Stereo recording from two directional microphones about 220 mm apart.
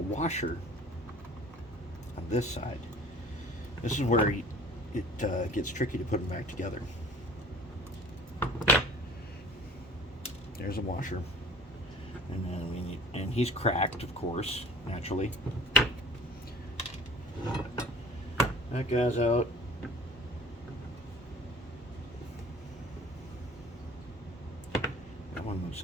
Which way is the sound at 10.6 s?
40° left (ahead or behind).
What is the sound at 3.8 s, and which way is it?
Speech, 35° left (ahead or behind).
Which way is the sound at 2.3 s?
30° left (ahead or behind).